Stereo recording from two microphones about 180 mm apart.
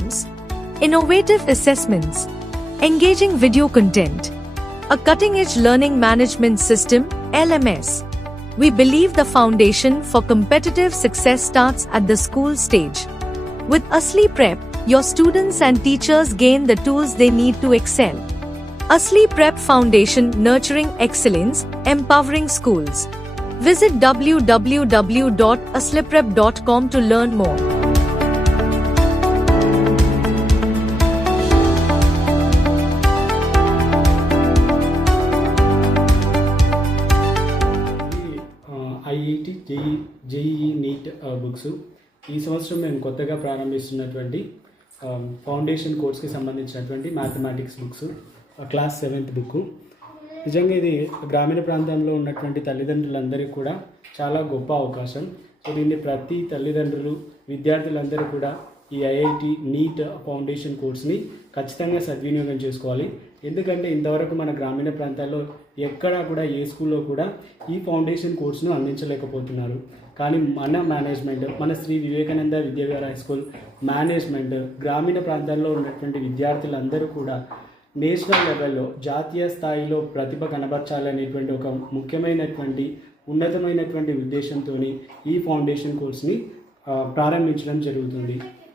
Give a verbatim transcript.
innovative assessments, engaging video content, a cutting-edge learning management system, L M S. We believe the foundation for competitive success starts at the school stage. With Asli Prep, your students and teachers gain the tools they need to excel. Asli Prep Foundation, nurturing excellence, empowering schools. Visit w w w dot asli prep dot com to learn more. I I T, J E E, neat books ఈ సంవత్సరం మేము కొత్తగా ప్రారంభిస్తున్నటువంటి foundation కోర్స్కి సంబంధించినటువంటి mathematics books, class seventh book. నిజంగా ఇది గ్రామీణ ప్రాంతంలో ఉన్నటువంటి తల్లిదండ్రులందరికీ కూడా చాలా గొప్ప అవకాశం. సో దీన్ని ప్రతి తల్లిదండ్రులు, విద్యార్థులందరూ కూడా ఈ I I T neat foundation కోర్స్ని ఖచ్చితంగా సద్వినియోగం చేసుకోవాలి. ఎందుకంటే ఇంతవరకు మన గ్రామీణ ప్రాంతాల్లో ఎక్కడా కూడా ఏ స్కూల్లో కూడా ఈ ఫౌండేషన్ కోర్సును అందించలేకపోతున్నారు. కానీ మన మేనేజ్మెంట్, మన Shri Vivekananda విద్యావిహార high school management గ్రామీణ ప్రాంతాల్లో ఉన్నటువంటి విద్యార్థులందరూ కూడా నేషనల్ లెవెల్లో, జాతీయ స్థాయిలో ప్రతిభ కనబర్చాలనేటువంటి ఒక ముఖ్యమైనటువంటి ఉన్నతమైనటువంటి ఉద్దేశంతో ఈ ఫౌండేషన్ కోర్స్ని ప్రారంభించడం జరుగుతుంది.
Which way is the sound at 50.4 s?
60° left (ahead or behind).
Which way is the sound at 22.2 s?
Centre (ahead or behind).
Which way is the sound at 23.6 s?
Centre (ahead or behind).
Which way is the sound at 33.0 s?
Centre (ahead or behind).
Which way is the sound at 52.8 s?
35° left (ahead or behind).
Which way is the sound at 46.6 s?
25° left (ahead or behind).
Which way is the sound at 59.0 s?
30° left (ahead or behind).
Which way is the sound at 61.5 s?
30° left (ahead or behind).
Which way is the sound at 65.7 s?
30° left (ahead or behind).